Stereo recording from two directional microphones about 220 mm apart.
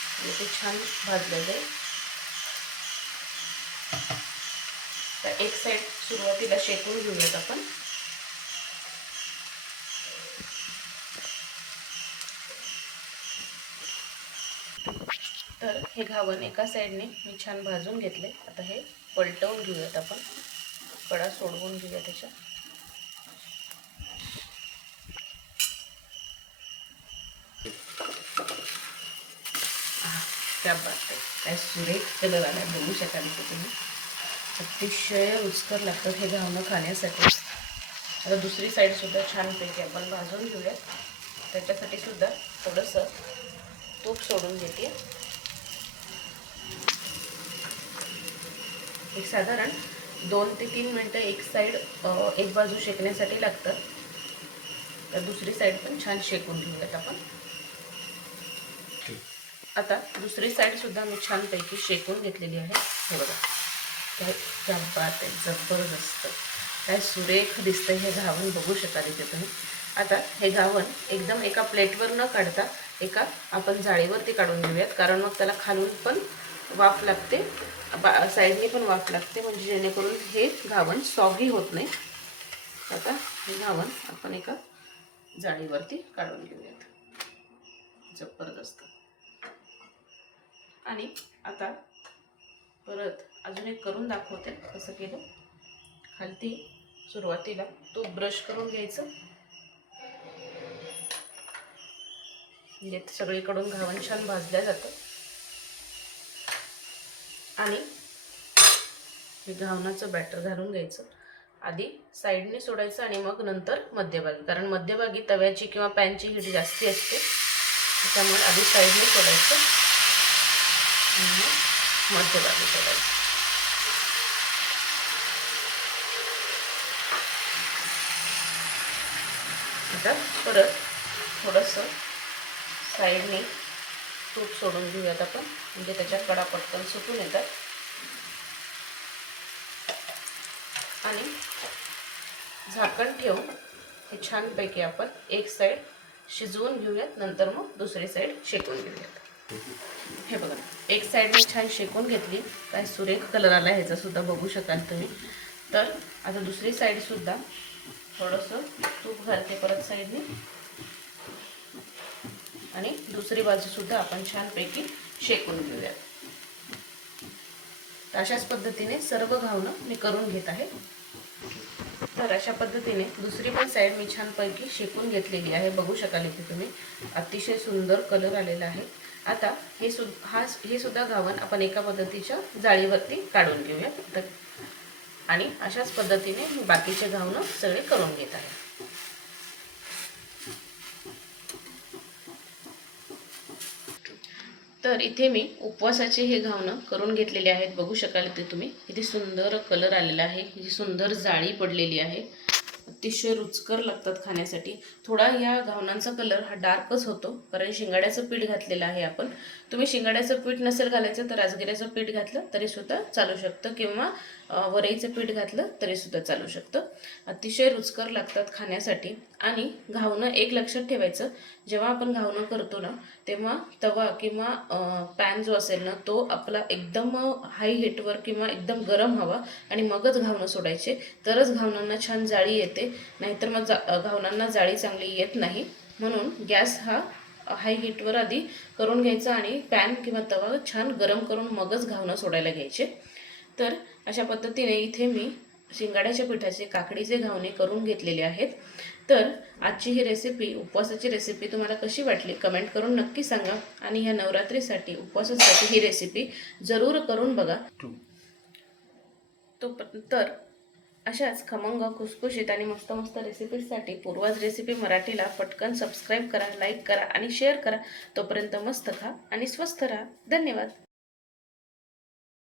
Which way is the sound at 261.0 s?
45° right (ahead or behind).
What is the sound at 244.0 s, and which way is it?
A woman's voice, 50° right (ahead or behind).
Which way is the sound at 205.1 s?
40° right (ahead or behind).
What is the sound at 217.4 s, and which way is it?
A woman's voice, 40° right (ahead or behind).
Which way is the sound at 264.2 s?
40° right (ahead or behind).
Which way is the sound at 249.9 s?
40° right (ahead or behind).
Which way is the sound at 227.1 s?
40° right (ahead or behind).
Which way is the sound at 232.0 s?
45° right (ahead or behind).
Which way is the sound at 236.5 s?
40° right (ahead or behind).